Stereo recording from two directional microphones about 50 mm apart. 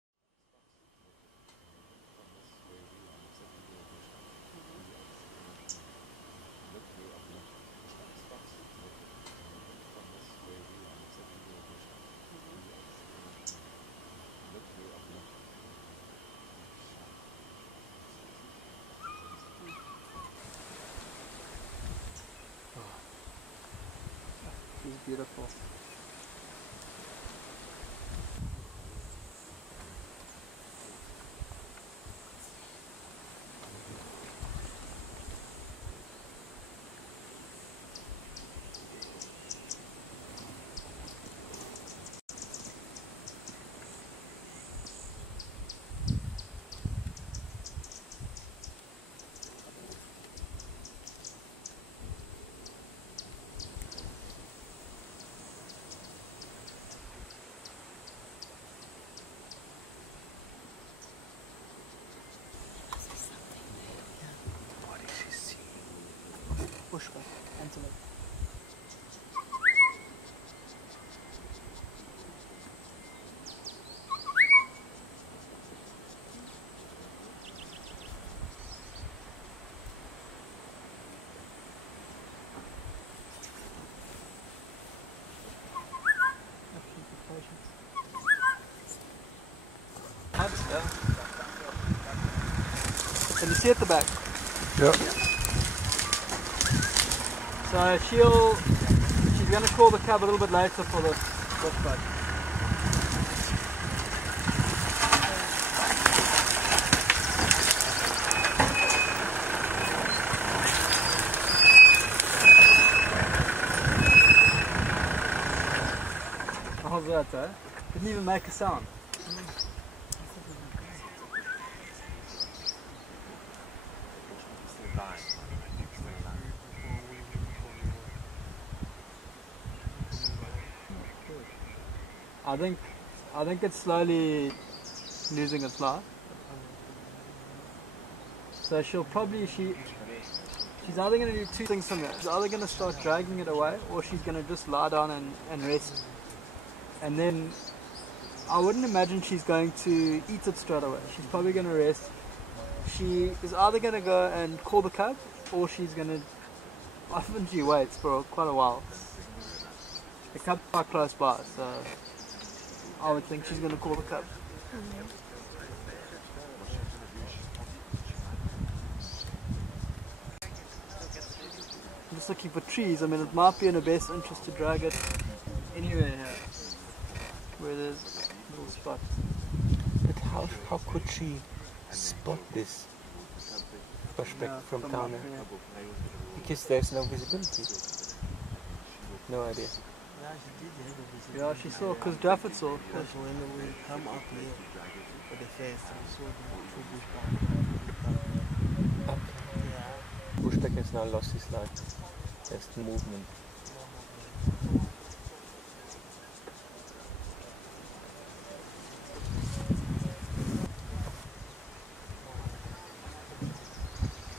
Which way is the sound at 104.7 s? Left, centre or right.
Right.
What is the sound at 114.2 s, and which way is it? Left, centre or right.
Vehicle, right.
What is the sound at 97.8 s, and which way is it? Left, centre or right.
Speech, right.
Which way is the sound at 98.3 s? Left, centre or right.
Right.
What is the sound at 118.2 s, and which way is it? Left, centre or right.
Speech, centre.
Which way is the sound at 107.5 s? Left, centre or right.
Right.